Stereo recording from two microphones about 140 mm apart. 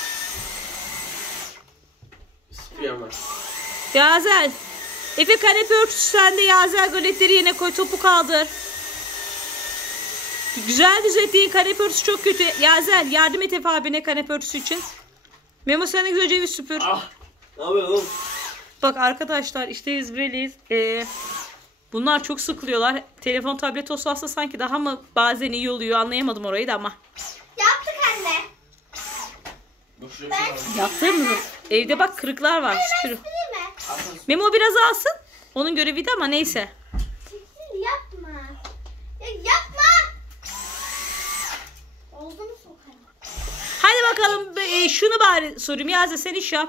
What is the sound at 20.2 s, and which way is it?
Speech, 25° right (ahead or behind).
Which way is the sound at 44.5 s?
5° right (ahead or behind).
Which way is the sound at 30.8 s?
5° right (ahead or behind).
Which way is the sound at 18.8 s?
25° right (ahead or behind).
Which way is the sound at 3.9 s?
35° right (ahead or behind).